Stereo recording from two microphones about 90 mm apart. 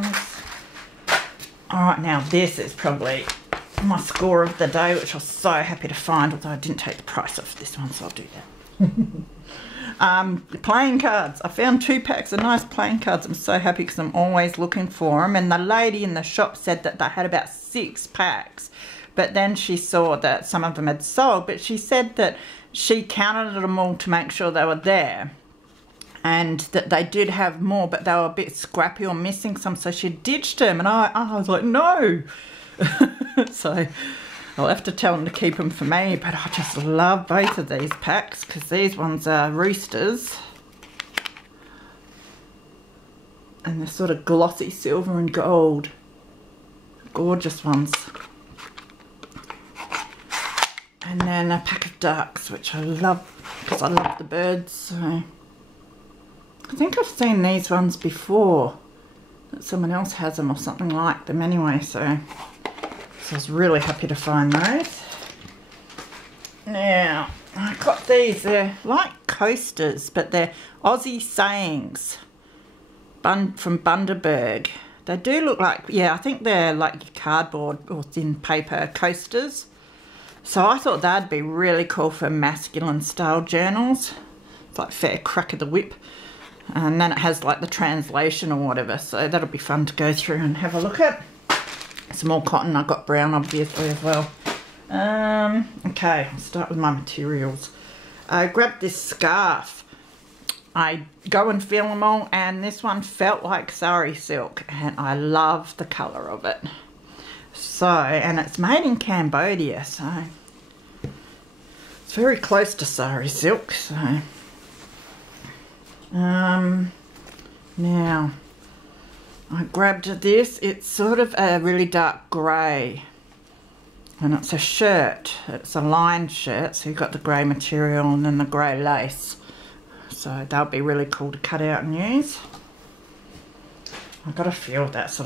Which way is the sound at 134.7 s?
40° right (ahead or behind).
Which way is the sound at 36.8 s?
65° right (ahead or behind).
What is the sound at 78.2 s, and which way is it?
Speech, 35° right (ahead or behind).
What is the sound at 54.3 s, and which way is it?
Speech, 60° right (ahead or behind).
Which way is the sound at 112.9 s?
55° right (ahead or behind).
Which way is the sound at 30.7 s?
15° right (ahead or behind).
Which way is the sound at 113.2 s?
75° right (ahead or behind).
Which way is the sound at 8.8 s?
20° right (ahead or behind).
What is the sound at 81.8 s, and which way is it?
Speech, 15° right (ahead or behind).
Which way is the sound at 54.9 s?
45° right (ahead or behind).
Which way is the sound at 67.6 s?
10° right (ahead or behind).